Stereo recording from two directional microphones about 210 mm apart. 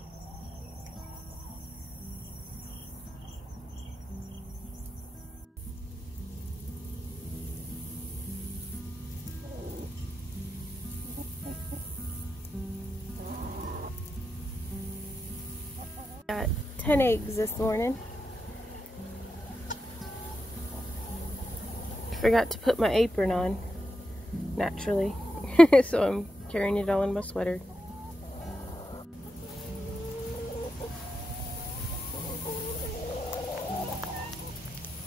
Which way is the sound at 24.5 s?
Centre (ahead or behind).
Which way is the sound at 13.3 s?
45° right (ahead or behind).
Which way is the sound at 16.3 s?
5° left (ahead or behind).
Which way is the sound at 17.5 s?
15° left (ahead or behind).